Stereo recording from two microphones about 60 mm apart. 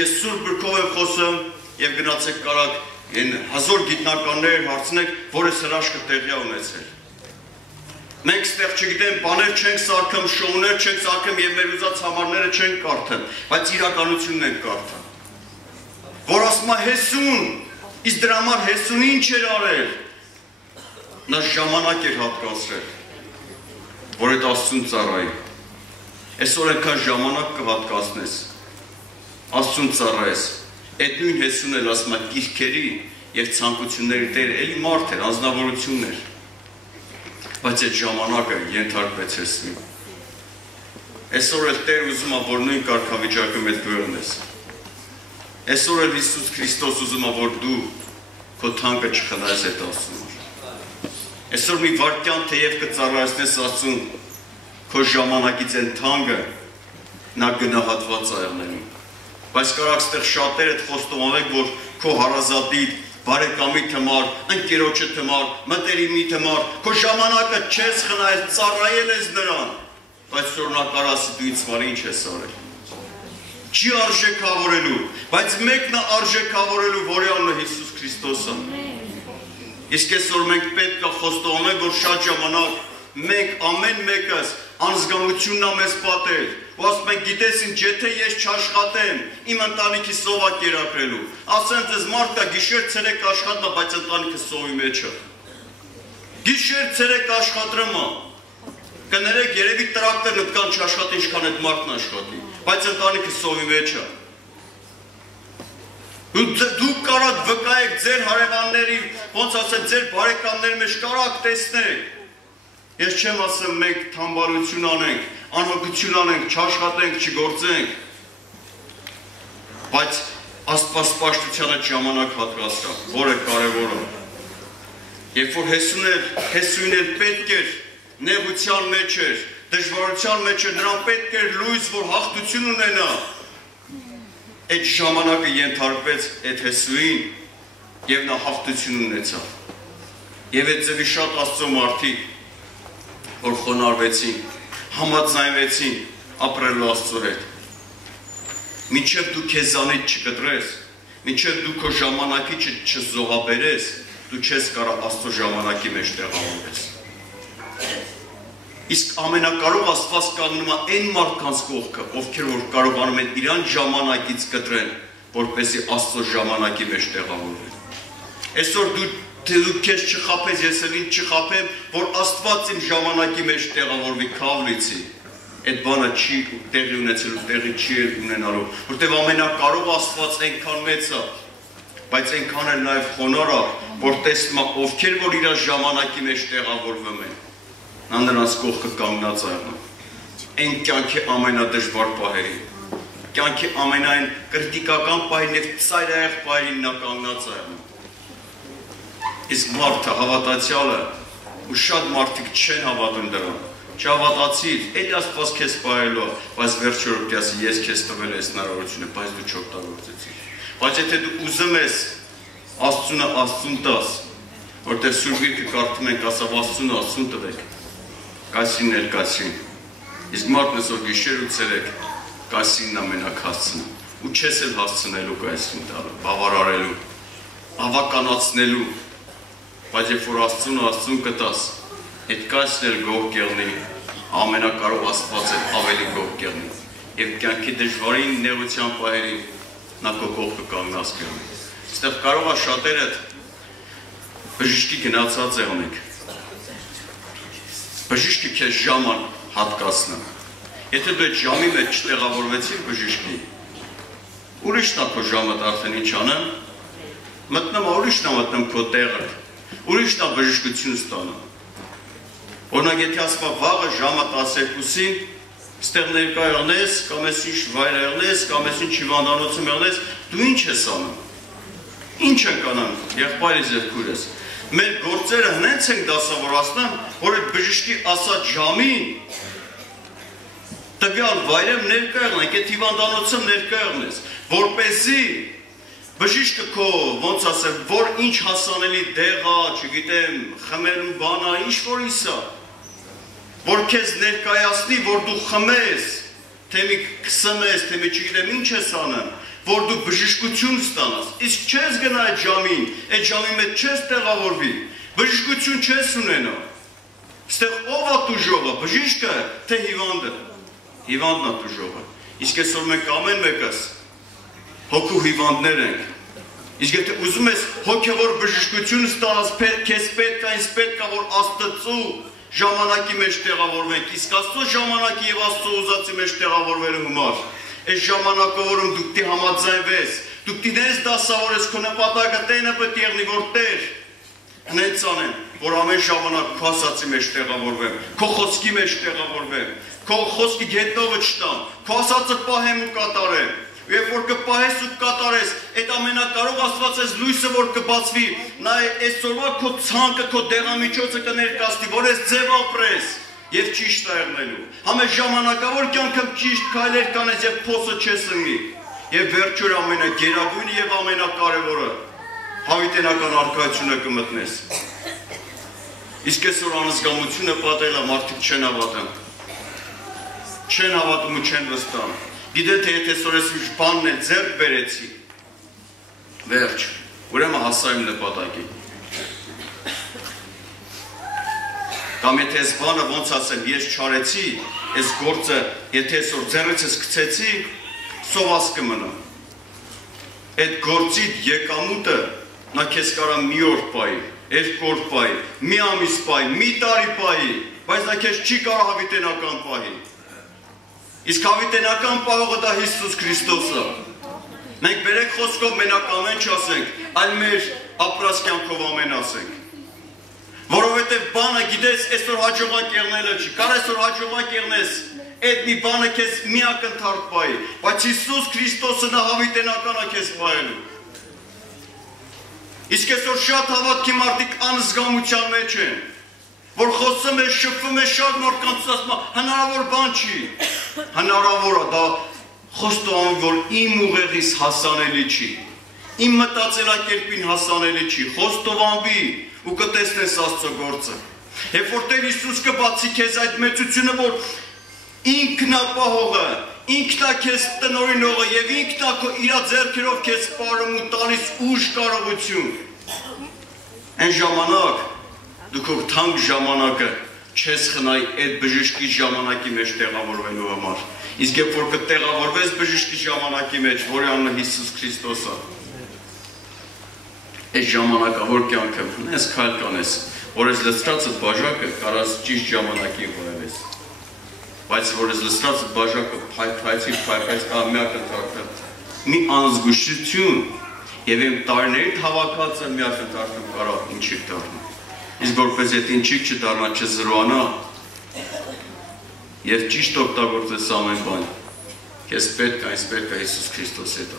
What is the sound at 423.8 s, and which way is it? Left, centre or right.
A man's voice, centre.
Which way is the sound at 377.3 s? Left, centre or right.
Centre.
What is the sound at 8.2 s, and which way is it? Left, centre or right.
A man's voice, centre.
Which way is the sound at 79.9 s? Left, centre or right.
Centre.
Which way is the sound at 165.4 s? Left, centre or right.
Centre.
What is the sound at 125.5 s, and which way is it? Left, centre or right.
A man's voice, centre.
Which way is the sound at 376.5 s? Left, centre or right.
Centre.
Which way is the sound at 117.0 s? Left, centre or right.
Centre.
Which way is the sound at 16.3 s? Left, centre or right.
Centre.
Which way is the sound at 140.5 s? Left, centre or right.
Centre.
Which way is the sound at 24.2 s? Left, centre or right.
Centre.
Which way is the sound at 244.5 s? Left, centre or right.
Centre.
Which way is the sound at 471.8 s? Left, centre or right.
Centre.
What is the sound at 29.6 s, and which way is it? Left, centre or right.
A man's voice, centre.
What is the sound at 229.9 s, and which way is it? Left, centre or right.
A man's voice, centre.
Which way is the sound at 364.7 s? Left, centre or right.
Centre.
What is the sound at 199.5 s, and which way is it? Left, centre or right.
A man's voice, centre.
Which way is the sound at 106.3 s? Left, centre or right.
Centre.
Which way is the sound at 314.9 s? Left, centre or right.
Centre.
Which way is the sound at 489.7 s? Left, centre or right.
Centre.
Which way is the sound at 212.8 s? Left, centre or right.
Centre.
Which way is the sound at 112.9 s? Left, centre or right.
Centre.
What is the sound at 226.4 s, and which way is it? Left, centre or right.
A man's voice, centre.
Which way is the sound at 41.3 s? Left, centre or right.
Centre.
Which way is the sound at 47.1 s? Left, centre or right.
Centre.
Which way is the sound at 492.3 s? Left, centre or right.
Centre.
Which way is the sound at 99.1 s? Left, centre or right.
Centre.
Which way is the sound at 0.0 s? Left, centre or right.
Centre.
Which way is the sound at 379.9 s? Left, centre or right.
Centre.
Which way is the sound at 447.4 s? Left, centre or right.
Centre.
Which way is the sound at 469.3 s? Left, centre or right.
Centre.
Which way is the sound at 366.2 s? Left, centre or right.
Centre.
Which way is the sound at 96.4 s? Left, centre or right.
Centre.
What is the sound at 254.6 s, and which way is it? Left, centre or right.
A man's voice, centre.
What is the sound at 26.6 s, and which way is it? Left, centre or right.
A man's voice, centre.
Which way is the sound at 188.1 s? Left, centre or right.
Centre.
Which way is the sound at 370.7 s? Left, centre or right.
Centre.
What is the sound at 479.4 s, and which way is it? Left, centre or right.
A man's voice, centre.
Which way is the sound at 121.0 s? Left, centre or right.
Centre.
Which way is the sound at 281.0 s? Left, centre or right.
Centre.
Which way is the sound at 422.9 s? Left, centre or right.
Centre.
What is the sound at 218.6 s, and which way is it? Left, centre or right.
A man's voice, centre.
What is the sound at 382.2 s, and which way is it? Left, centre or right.
A man's voice, centre.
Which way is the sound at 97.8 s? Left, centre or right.
Centre.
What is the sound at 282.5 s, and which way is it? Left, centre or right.
A man's voice, centre.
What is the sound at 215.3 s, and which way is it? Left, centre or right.
A man's voice, centre.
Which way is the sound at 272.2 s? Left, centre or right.
Centre.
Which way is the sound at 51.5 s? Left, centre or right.
Centre.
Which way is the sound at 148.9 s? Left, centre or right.
Centre.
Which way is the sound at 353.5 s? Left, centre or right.
Centre.